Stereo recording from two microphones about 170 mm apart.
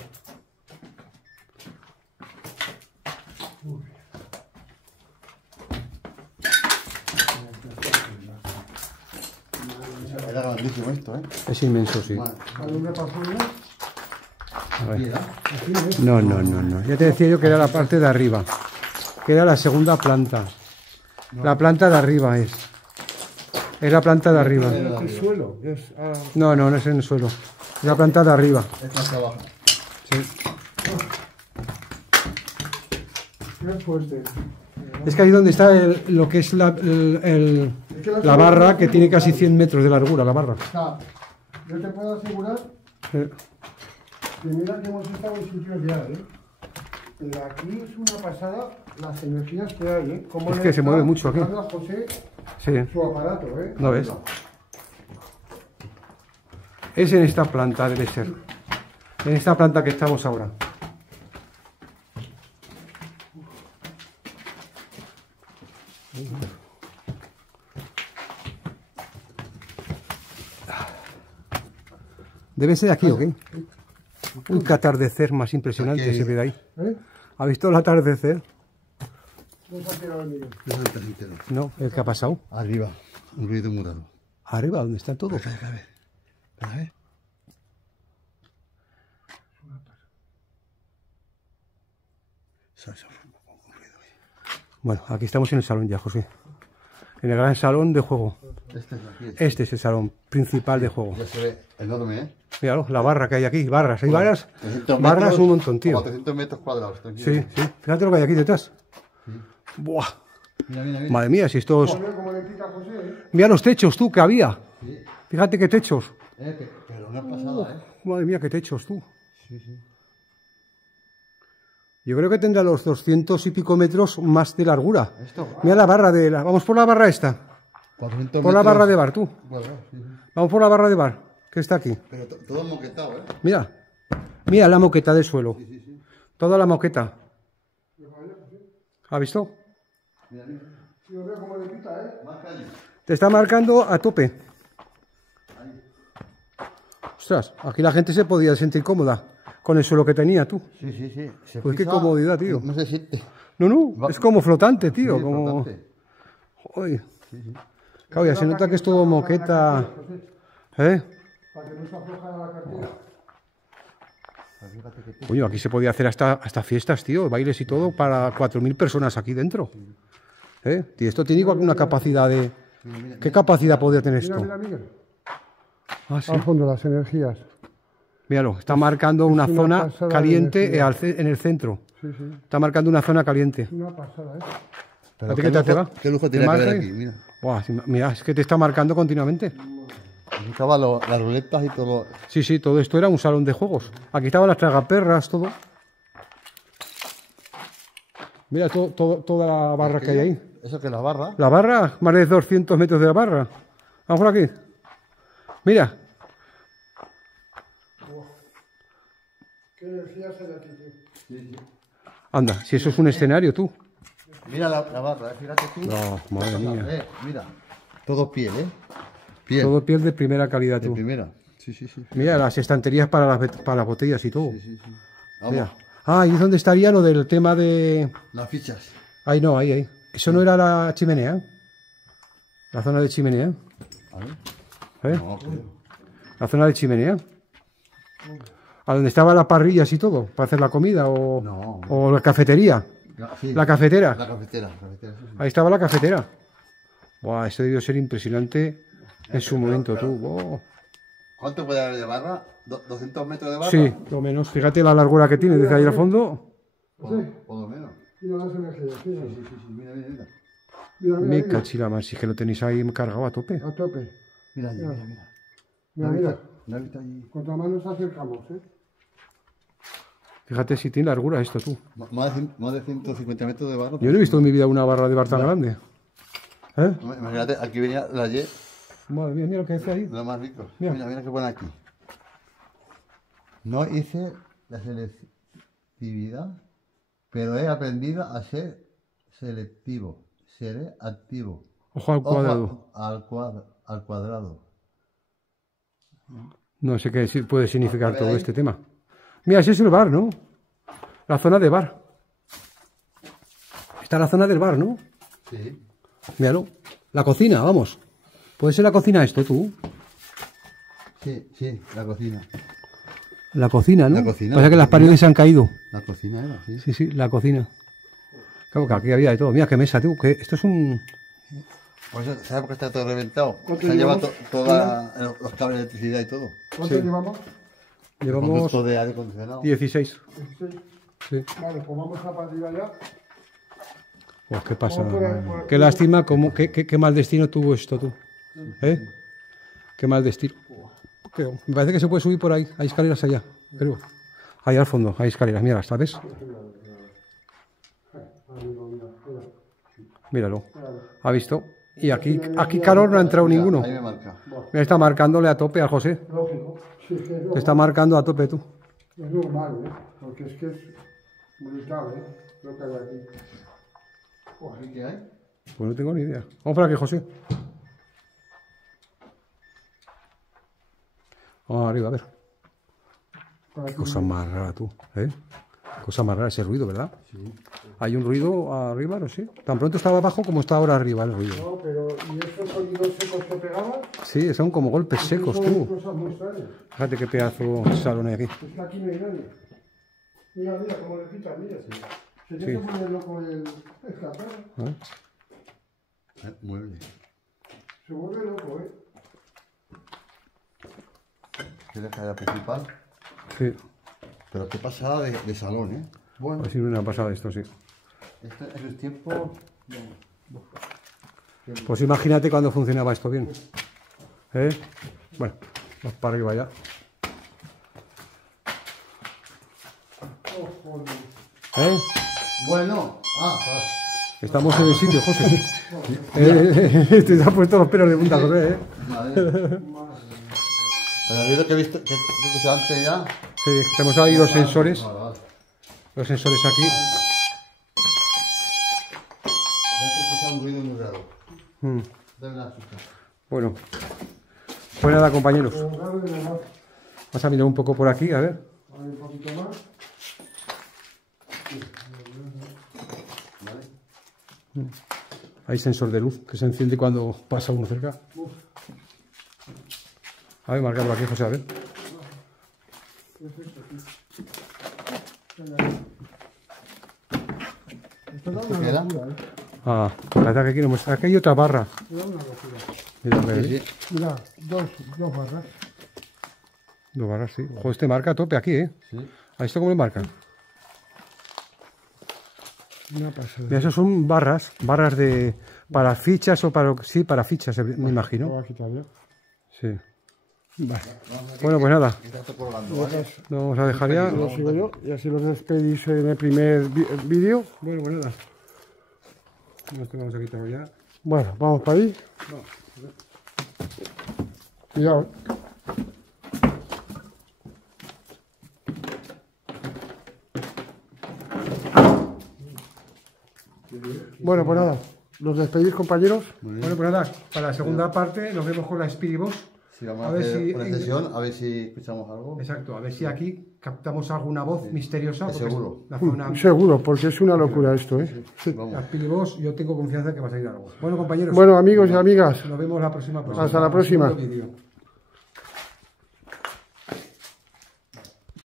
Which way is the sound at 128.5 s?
10° left (ahead or behind).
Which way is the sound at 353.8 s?
25° right (ahead or behind).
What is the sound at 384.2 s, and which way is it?
Speech, 20° left (ahead or behind).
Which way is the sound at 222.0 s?
20° left (ahead or behind).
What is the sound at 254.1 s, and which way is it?
Speech, 35° left (ahead or behind).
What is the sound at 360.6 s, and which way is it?
Speech, 10° right (ahead or behind).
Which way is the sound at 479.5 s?
Centre (ahead or behind).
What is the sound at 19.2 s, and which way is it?
Speech, 20° left (ahead or behind).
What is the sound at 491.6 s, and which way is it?
Speech, 20° left (ahead or behind).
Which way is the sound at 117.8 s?
10° left (ahead or behind).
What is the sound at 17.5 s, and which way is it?
Speech, centre (ahead or behind).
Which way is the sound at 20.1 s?
35° left (ahead or behind).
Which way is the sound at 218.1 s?
45° left (ahead or behind).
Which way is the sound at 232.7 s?
25° left (ahead or behind).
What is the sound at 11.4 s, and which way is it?
Speech, 20° left (ahead or behind).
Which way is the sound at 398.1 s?
65° left (ahead or behind).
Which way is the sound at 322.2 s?
15° right (ahead or behind).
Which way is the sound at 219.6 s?
10° left (ahead or behind).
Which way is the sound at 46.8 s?
5° right (ahead or behind).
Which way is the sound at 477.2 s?
5° left (ahead or behind).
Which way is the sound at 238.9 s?
10° left (ahead or behind).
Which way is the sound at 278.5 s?
25° left (ahead or behind).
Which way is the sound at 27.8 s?
15° left (ahead or behind).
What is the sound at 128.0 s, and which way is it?
Speech, 60° right (ahead or behind).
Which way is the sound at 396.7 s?
90° left.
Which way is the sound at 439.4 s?
5° right (ahead or behind).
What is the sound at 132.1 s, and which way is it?
Speech, 75° right (ahead or behind).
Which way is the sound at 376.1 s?
25° left (ahead or behind).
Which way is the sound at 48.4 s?
10° left (ahead or behind).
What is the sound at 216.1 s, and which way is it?
Speech, 15° left (ahead or behind).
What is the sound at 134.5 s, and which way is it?
Speech, 40° left (ahead or behind).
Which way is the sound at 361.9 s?
10° right (ahead or behind).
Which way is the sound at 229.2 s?
25° left (ahead or behind).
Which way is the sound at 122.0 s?
15° left (ahead or behind).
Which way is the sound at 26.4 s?
Centre (ahead or behind).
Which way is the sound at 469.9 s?
5° left (ahead or behind).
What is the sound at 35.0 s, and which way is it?
Speech, 20° left (ahead or behind).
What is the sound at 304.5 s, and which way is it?
Speech, 15° left (ahead or behind).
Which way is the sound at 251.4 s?
5° right (ahead or behind).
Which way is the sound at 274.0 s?
20° left (ahead or behind).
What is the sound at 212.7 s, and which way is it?
Speech, 10° right (ahead or behind).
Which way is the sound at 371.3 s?
20° left (ahead or behind).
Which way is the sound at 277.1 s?
10° left (ahead or behind).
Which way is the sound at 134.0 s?
15° left (ahead or behind).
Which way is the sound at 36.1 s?
45° left (ahead or behind).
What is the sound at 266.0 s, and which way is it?
A man's voice, 20° left (ahead or behind).